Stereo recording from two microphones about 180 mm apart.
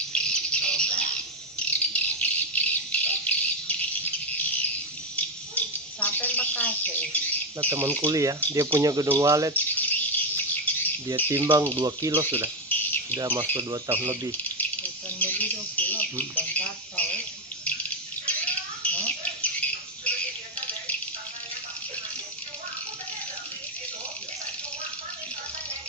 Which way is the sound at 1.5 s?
5° left (ahead or behind).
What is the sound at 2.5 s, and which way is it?
Cricket, 10° left (ahead or behind).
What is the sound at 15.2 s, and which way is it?
Speech, 10° left (ahead or behind).